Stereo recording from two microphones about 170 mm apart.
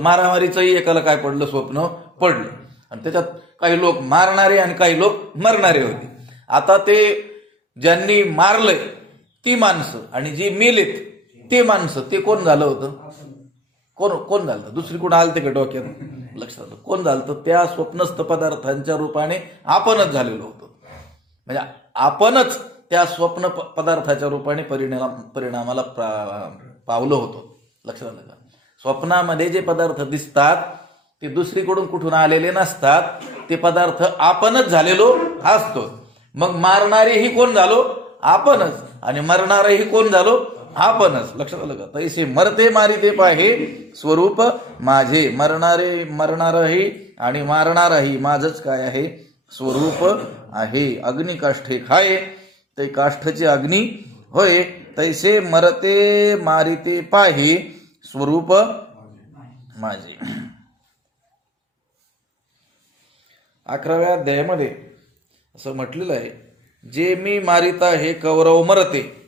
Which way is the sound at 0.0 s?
30° right (ahead or behind).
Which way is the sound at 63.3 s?
30° right (ahead or behind).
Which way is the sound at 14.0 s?
25° right (ahead or behind).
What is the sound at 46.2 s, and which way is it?
Speech, 25° right (ahead or behind).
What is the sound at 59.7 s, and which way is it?
Speech, 20° right (ahead or behind).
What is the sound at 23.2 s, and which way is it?
A man's voice, 25° right (ahead or behind).